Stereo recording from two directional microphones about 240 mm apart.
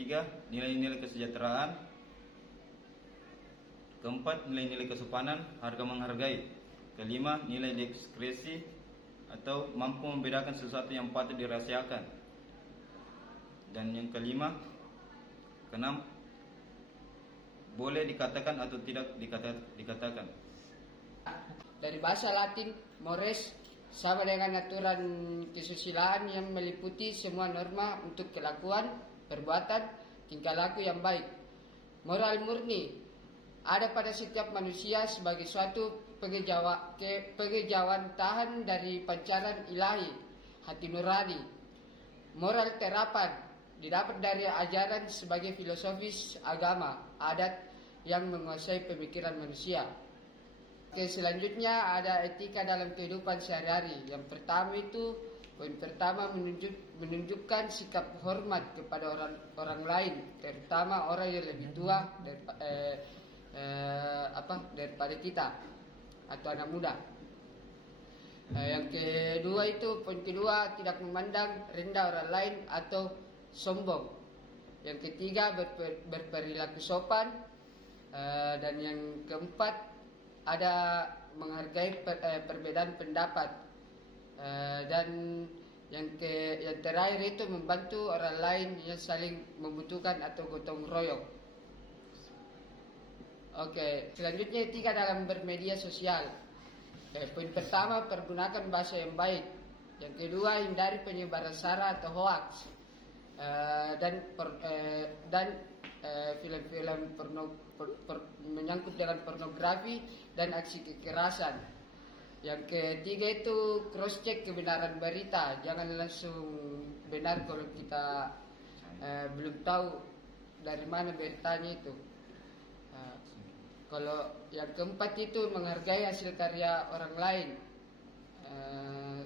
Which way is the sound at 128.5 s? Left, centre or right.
Centre.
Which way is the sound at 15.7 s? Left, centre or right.
Centre.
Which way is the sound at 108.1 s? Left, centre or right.
Centre.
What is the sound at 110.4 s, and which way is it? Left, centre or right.
A man's voice, centre.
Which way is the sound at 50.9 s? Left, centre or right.
Centre.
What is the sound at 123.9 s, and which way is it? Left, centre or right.
Speech, centre.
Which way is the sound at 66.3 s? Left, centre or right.
Centre.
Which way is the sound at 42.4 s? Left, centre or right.
Centre.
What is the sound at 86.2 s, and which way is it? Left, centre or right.
Speech, centre.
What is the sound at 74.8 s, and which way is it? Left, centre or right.
Mantra, centre.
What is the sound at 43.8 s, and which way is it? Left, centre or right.
Speech, centre.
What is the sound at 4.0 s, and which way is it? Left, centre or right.
A man's voice, centre.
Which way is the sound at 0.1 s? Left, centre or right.
Centre.